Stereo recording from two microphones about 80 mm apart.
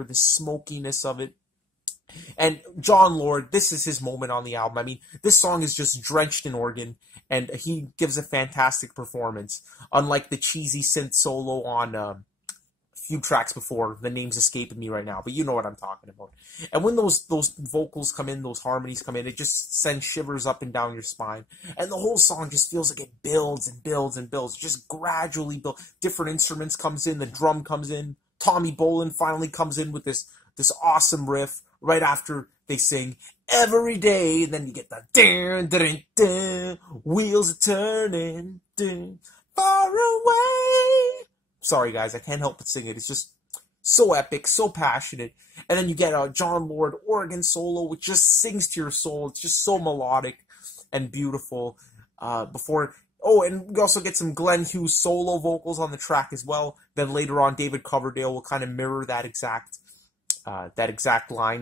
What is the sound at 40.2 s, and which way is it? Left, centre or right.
Female singing, left.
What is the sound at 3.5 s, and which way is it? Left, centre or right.
Speech, left.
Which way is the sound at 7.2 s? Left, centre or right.
Left.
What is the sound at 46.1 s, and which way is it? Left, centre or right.
Speech, left.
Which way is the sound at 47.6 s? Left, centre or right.
Left.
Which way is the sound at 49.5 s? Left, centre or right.
Left.